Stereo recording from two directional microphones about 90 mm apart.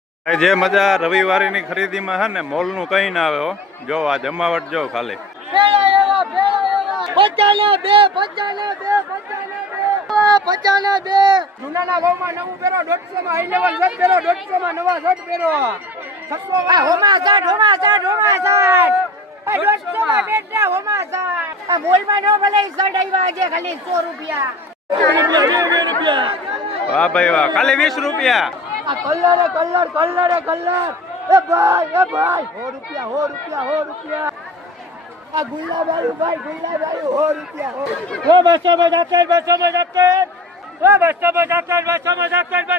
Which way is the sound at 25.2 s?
45° right (ahead or behind).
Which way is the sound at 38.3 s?
55° right (ahead or behind).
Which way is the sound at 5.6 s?
90° right.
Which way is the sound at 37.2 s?
35° right (ahead or behind).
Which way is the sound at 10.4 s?
50° right (ahead or behind).